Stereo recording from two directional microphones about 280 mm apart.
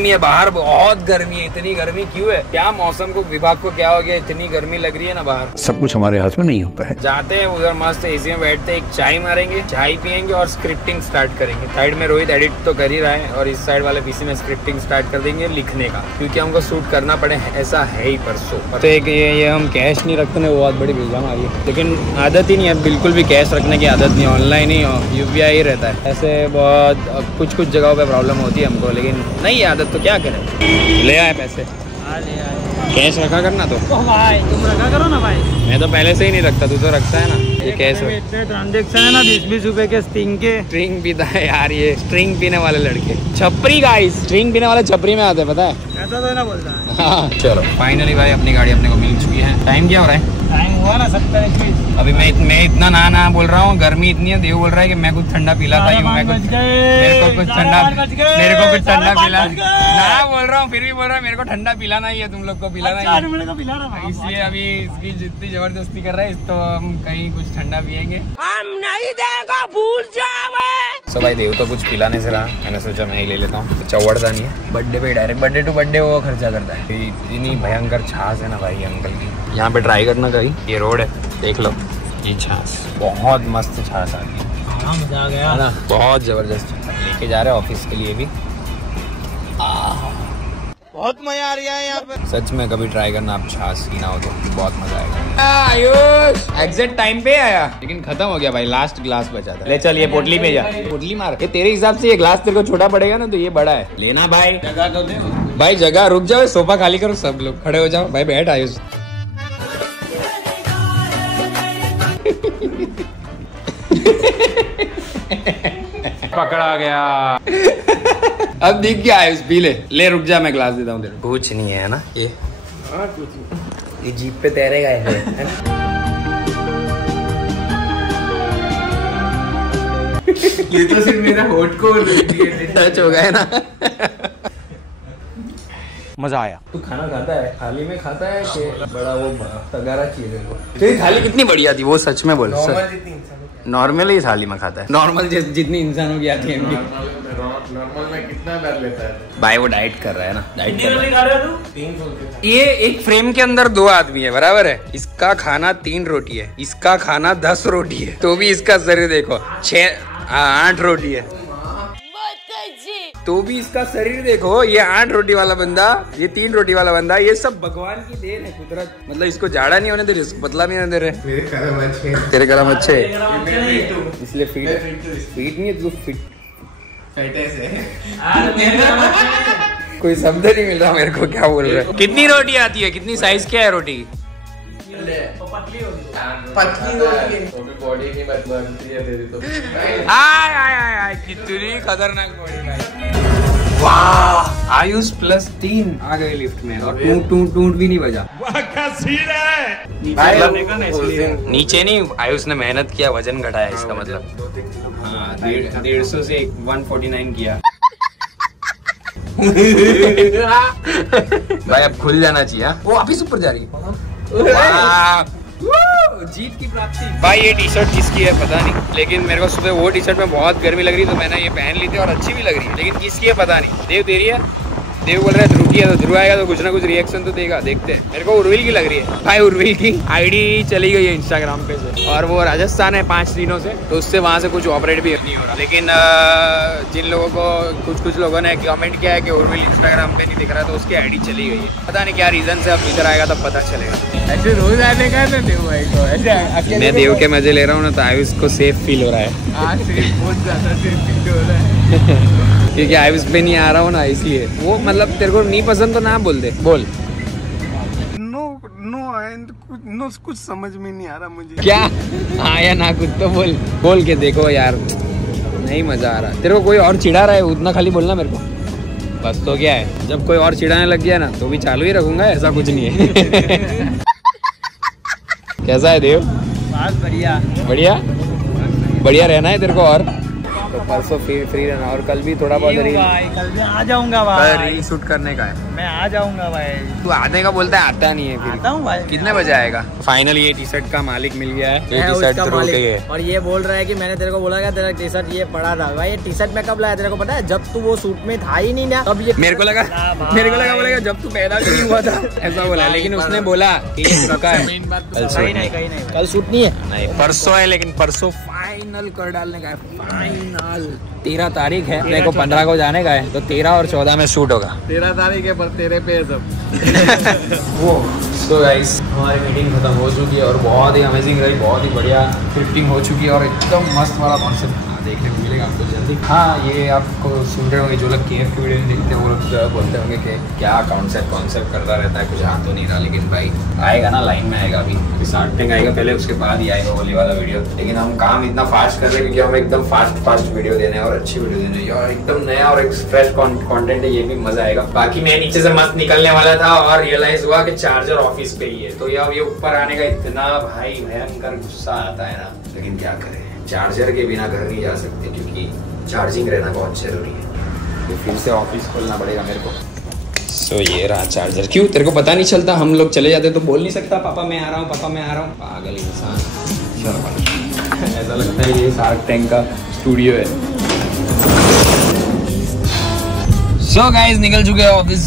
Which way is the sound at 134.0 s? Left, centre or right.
Centre.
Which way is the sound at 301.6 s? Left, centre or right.
Left.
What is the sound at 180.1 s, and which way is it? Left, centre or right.
A man's voice, centre.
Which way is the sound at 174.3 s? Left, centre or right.
Centre.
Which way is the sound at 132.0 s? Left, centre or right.
Centre.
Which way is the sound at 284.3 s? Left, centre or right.
Centre.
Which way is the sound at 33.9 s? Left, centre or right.
Left.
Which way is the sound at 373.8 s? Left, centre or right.
Centre.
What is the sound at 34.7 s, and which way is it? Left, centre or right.
Speech, centre.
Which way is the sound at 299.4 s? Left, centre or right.
Right.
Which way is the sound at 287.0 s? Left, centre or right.
Centre.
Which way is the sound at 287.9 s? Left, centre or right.
Right.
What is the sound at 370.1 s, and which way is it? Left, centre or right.
Music, centre.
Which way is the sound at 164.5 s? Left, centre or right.
Centre.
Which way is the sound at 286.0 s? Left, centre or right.
Centre.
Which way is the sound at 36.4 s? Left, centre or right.
Left.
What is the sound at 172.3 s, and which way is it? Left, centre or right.
A man's voice, centre.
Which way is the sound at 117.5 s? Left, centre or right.
Centre.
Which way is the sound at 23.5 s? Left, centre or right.
Centre.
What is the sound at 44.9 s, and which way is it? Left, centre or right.
Speech, centre.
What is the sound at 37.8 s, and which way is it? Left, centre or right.
Speech, centre.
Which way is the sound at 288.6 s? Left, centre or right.
Centre.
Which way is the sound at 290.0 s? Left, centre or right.
Centre.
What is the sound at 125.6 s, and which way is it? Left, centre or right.
Music, centre.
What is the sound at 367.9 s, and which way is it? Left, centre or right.
Speech, centre.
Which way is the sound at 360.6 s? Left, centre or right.
Centre.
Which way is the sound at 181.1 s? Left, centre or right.
Centre.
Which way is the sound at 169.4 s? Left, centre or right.
Centre.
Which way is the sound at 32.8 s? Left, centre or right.
Centre.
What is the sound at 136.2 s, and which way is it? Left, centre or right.
A man's voice, centre.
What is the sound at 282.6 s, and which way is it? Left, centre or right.
Speech, right.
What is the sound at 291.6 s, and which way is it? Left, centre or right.
Speech, centre.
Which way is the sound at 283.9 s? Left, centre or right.
Centre.